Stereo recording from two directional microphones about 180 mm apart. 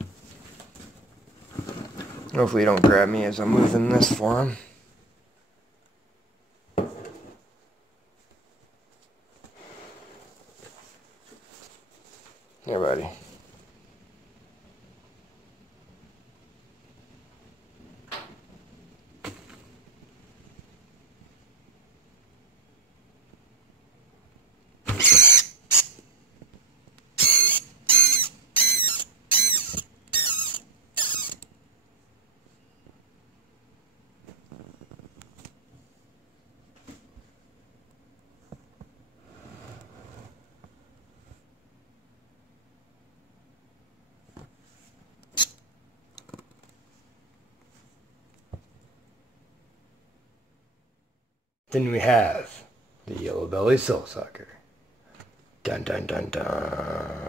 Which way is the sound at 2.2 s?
5° left (ahead or behind).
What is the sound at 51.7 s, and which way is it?
Speech, 5° left (ahead or behind).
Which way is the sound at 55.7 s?
Centre (ahead or behind).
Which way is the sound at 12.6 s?
35° left (ahead or behind).